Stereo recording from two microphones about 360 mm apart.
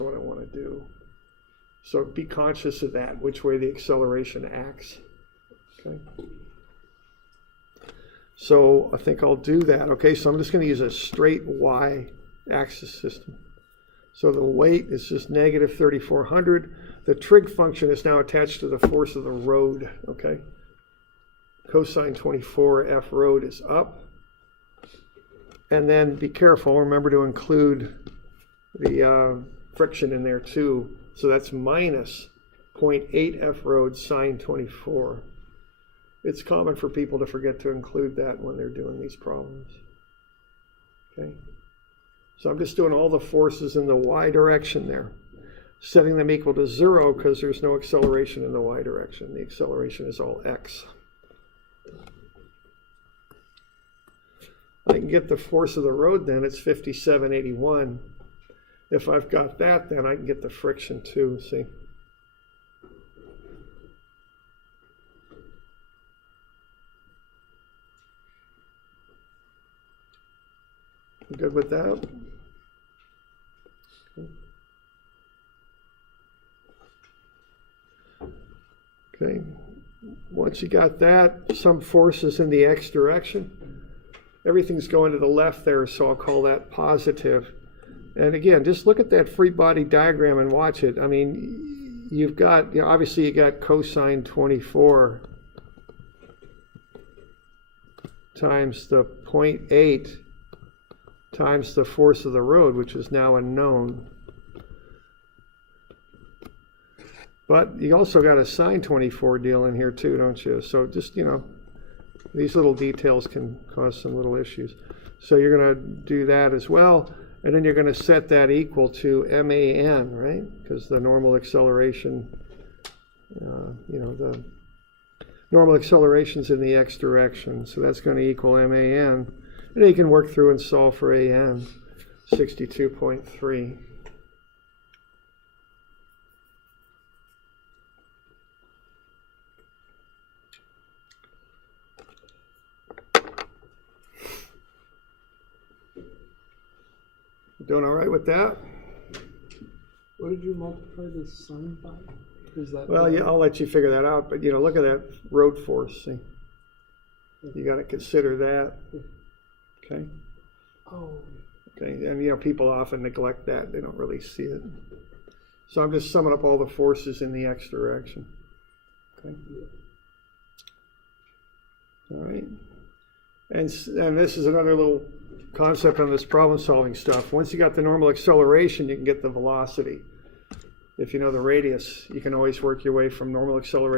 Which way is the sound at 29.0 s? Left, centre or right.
Right.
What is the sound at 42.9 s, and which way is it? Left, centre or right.
Speech, right.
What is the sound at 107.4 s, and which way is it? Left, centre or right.
Speech, right.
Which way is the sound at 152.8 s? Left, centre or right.
Right.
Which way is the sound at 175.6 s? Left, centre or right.
Right.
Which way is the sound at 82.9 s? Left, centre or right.
Right.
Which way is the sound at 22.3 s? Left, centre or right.
Right.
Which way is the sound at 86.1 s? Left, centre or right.
Right.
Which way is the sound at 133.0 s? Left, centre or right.
Right.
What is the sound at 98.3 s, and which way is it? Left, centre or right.
Speech, right.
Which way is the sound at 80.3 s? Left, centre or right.
Right.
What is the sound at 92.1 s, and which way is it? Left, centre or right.
Speech, right.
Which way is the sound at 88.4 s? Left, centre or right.
Right.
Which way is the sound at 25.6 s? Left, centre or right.
Right.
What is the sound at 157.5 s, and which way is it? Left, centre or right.
Speech, right.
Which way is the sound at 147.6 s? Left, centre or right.
Right.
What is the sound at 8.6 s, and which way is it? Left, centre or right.
Speech, right.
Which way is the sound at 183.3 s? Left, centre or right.
Right.